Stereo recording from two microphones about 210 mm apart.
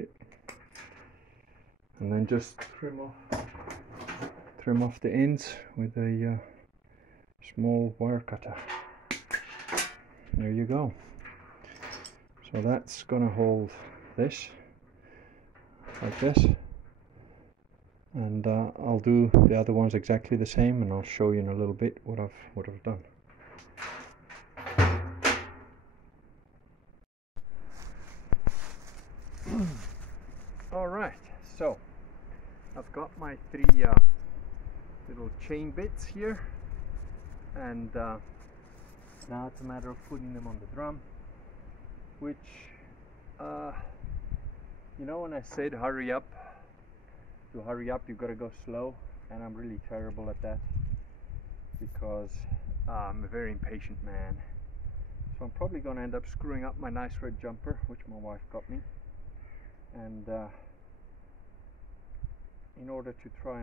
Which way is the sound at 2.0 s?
40° right (ahead or behind).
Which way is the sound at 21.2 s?
30° right (ahead or behind).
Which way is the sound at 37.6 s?
Centre (ahead or behind).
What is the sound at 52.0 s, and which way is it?
Speech, 5° left (ahead or behind).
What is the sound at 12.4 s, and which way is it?
Speech, 40° right (ahead or behind).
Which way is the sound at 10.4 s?
35° right (ahead or behind).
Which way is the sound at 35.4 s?
Centre (ahead or behind).